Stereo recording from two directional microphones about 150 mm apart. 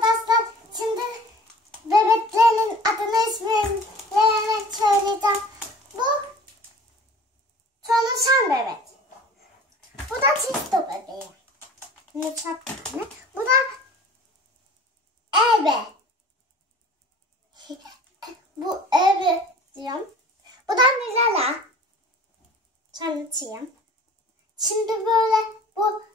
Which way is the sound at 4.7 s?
30° right (ahead or behind).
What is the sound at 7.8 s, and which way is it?
Child singing, 25° right (ahead or behind).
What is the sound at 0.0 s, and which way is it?
Child singing, 30° right (ahead or behind).